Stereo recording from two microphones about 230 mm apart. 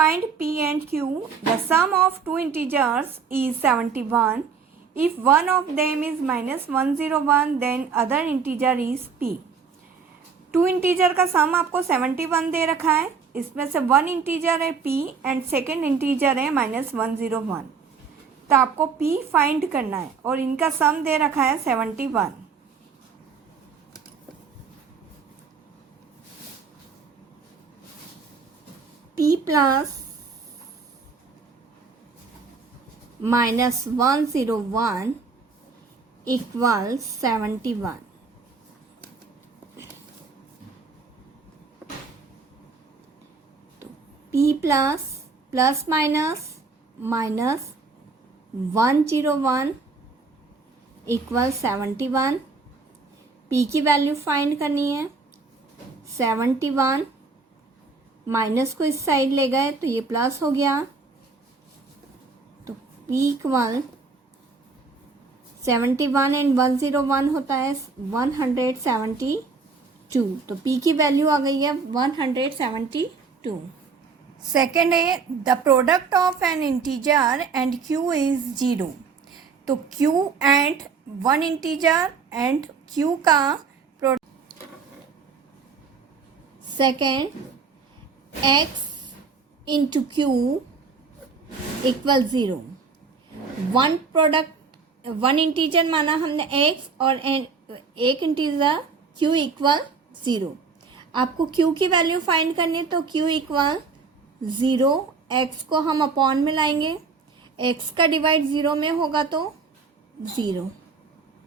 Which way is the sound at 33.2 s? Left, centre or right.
Centre.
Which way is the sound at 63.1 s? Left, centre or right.
Centre.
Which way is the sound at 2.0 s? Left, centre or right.
Centre.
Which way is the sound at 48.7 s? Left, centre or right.
Centre.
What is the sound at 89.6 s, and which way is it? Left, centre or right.
A woman's voice, centre.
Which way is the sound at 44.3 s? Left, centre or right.
Centre.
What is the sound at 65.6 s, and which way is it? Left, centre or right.
A woman's voice, centre.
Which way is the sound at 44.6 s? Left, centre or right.
Centre.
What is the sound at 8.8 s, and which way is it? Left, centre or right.
A woman's voice, right.